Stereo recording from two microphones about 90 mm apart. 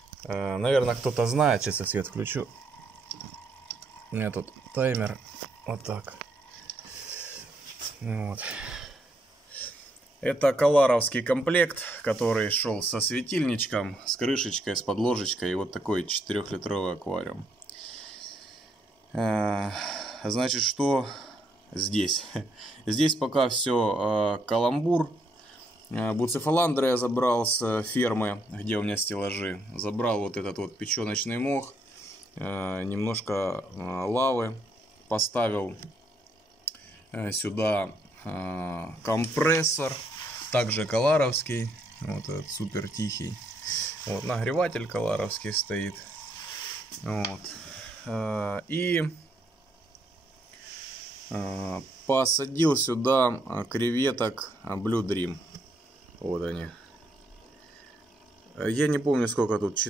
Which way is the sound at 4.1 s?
20° right (ahead or behind).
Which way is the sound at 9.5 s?
20° left (ahead or behind).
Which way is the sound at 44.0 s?
25° left (ahead or behind).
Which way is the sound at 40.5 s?
15° left (ahead or behind).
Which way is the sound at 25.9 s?
15° left (ahead or behind).